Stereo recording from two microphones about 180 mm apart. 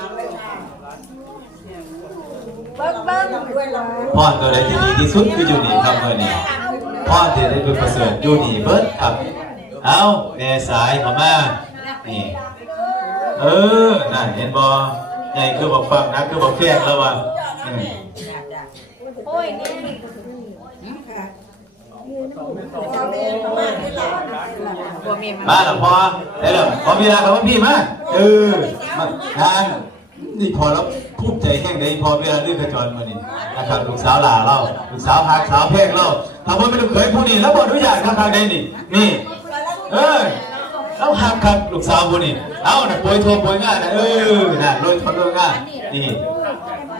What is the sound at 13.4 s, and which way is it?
A man's voice, 15° right (ahead or behind).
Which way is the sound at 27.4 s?
10° right (ahead or behind).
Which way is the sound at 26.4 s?
Centre (ahead or behind).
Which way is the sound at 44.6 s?
10° right (ahead or behind).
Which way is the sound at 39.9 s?
10° right (ahead or behind).